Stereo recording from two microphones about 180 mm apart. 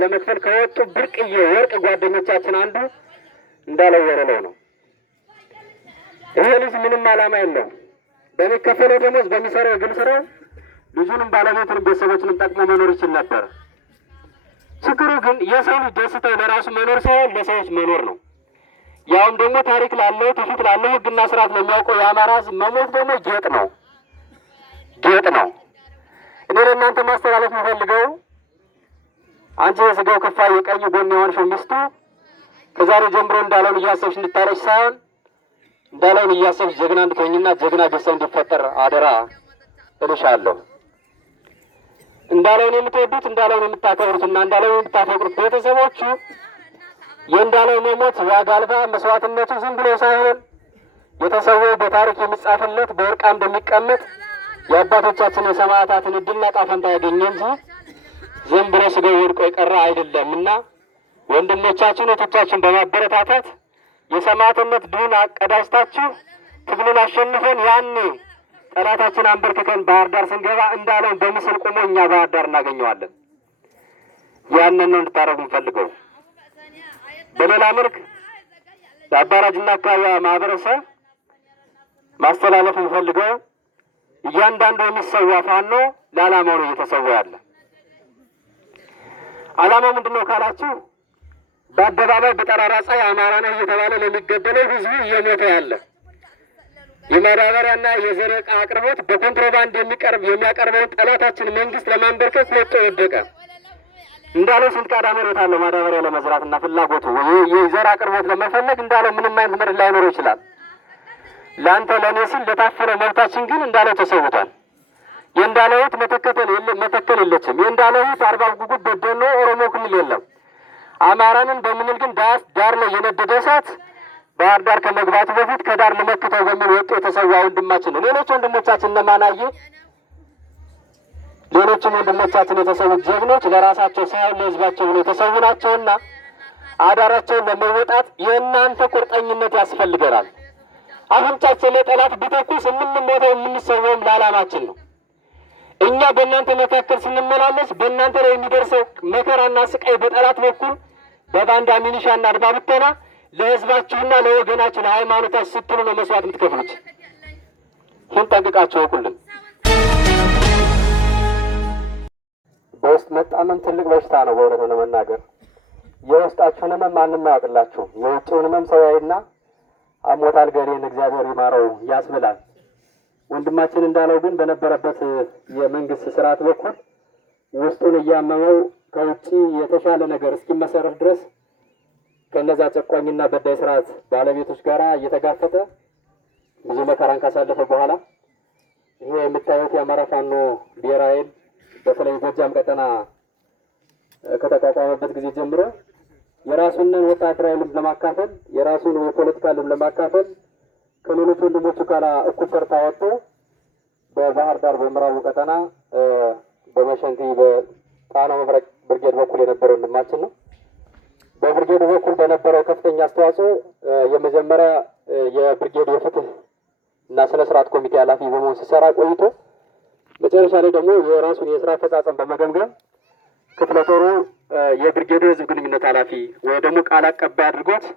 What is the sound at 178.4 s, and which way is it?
Speech, 45° left (ahead or behind).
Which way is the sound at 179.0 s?
30° left (ahead or behind).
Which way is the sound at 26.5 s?
20° right (ahead or behind).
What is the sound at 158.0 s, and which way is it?
Speech, 30° right (ahead or behind).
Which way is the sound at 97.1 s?
75° right (ahead or behind).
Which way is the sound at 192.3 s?
55° left (ahead or behind).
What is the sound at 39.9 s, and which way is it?
A man's voice, 25° right (ahead or behind).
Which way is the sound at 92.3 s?
70° right (ahead or behind).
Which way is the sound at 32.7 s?
30° right (ahead or behind).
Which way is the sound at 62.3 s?
50° right (ahead or behind).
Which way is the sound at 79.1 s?
50° right (ahead or behind).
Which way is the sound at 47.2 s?
30° right (ahead or behind).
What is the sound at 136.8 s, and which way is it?
Speech, 20° right (ahead or behind).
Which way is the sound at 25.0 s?
Centre (ahead or behind).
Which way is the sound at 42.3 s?
35° right (ahead or behind).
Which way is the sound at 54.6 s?
20° right (ahead or behind).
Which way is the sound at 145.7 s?
30° right (ahead or behind).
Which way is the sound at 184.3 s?
40° left (ahead or behind).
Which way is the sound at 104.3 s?
55° right (ahead or behind).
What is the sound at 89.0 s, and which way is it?
A man's voice, 40° right (ahead or behind).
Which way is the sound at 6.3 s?
55° left (ahead or behind).